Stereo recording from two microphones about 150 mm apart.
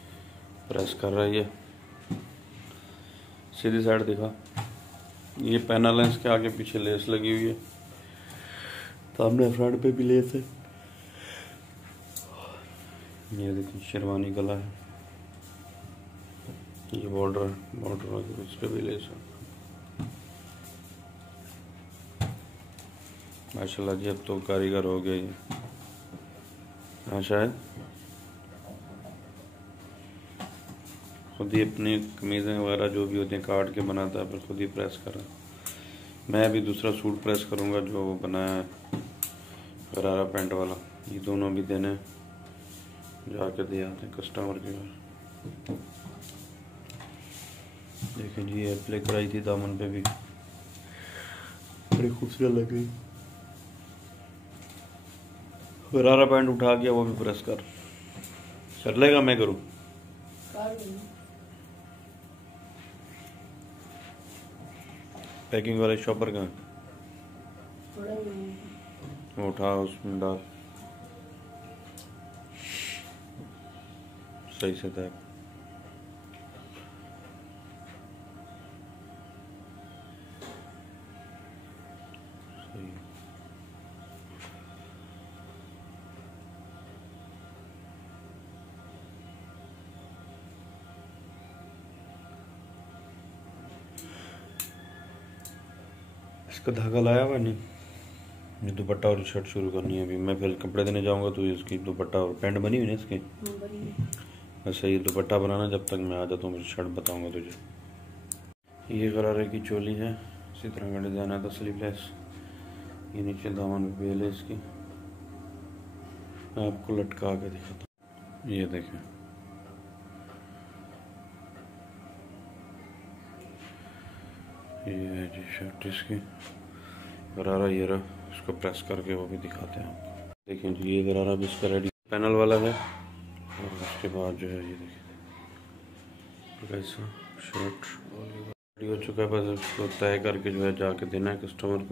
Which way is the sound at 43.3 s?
5° right (ahead or behind).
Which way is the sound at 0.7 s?
Centre (ahead or behind).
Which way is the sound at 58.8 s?
Centre (ahead or behind).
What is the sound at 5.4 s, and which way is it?
Speech, 5° left (ahead or behind).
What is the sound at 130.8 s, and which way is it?
Speech, 45° right (ahead or behind).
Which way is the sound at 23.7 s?
Centre (ahead or behind).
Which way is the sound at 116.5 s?
Centre (ahead or behind).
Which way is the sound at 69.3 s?
5° right (ahead or behind).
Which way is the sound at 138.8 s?
Centre (ahead or behind).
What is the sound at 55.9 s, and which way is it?
A man's voice, 5° left (ahead or behind).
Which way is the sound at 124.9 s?
Centre (ahead or behind).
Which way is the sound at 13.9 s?
5° left (ahead or behind).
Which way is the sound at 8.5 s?
5° left (ahead or behind).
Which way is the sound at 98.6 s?
Centre (ahead or behind).